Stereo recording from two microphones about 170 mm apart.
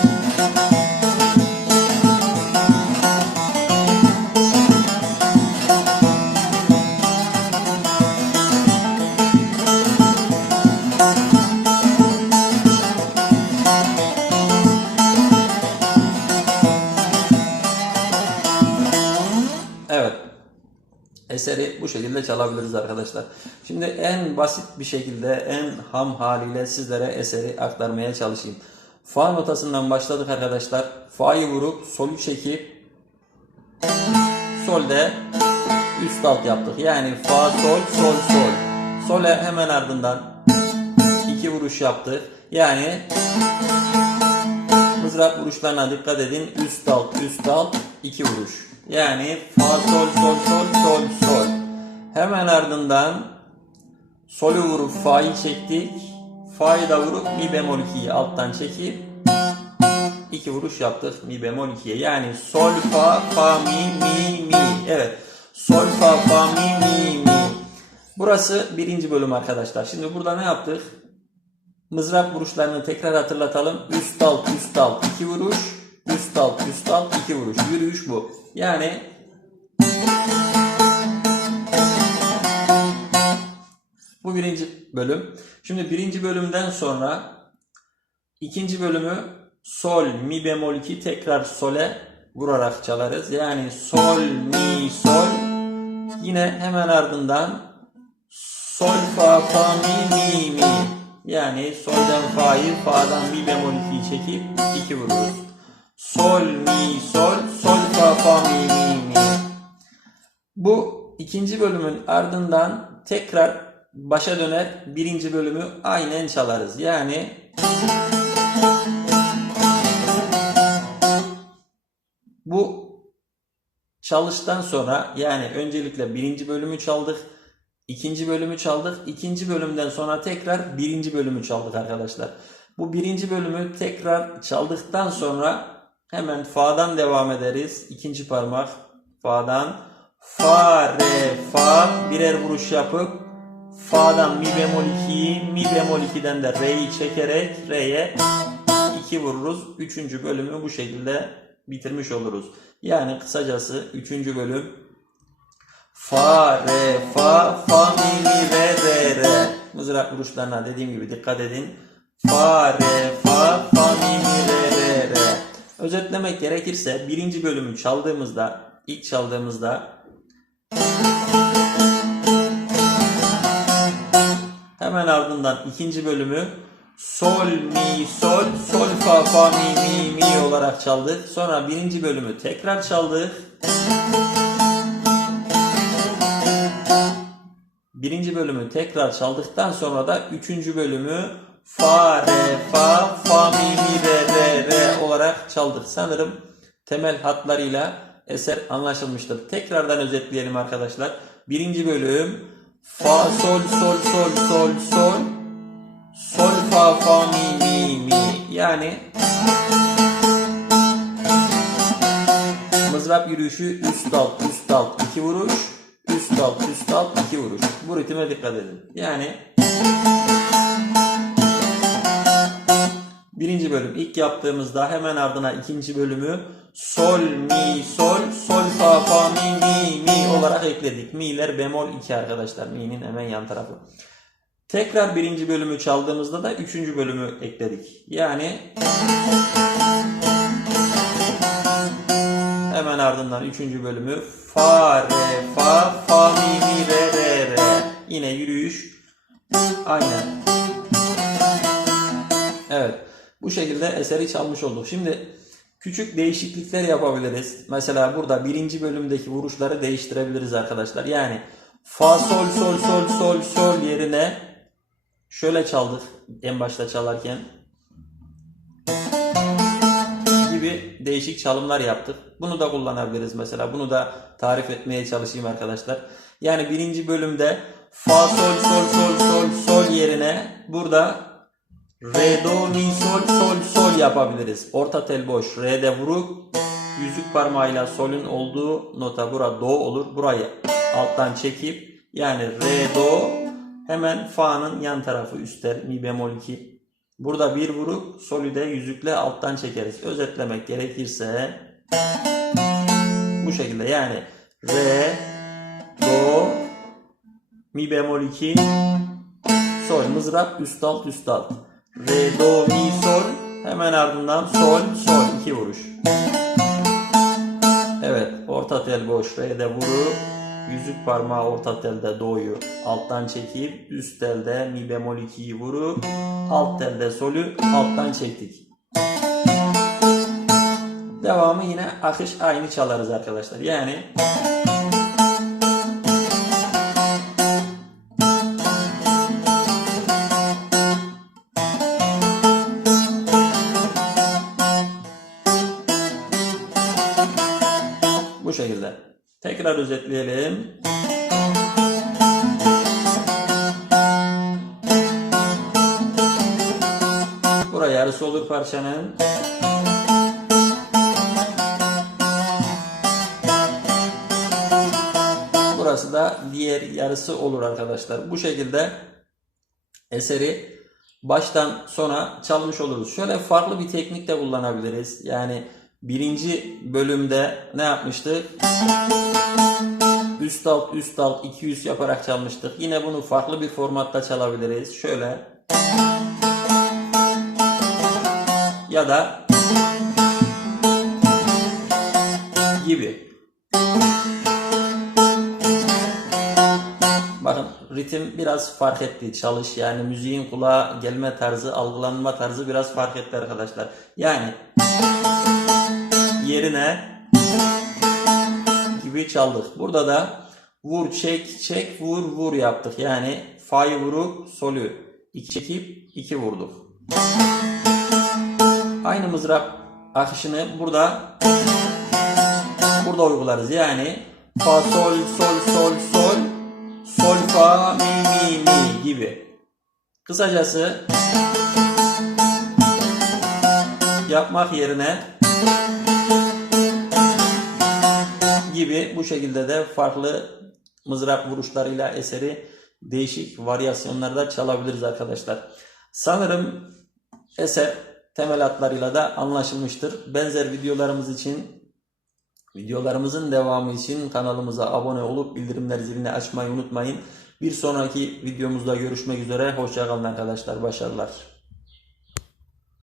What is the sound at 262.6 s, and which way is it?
A man's voice, 15° right (ahead or behind).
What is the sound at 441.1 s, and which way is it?
A man's voice, 15° right (ahead or behind).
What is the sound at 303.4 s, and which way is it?
Speech, 15° right (ahead or behind).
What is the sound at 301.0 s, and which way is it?
Speech, 15° right (ahead or behind).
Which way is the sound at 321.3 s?
10° right (ahead or behind).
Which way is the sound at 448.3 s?
15° right (ahead or behind).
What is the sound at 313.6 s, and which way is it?
Speech, 10° right (ahead or behind).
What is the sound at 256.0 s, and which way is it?
A man's voice, 10° right (ahead or behind).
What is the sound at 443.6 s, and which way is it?
A man's voice, 15° right (ahead or behind).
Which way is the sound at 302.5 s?
50° right (ahead or behind).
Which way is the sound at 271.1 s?
15° right (ahead or behind).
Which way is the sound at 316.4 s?
45° right (ahead or behind).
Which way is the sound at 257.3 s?
15° right (ahead or behind).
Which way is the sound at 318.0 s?
10° right (ahead or behind).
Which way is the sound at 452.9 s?
15° right (ahead or behind).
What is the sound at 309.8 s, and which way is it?
Speech, 15° right (ahead or behind).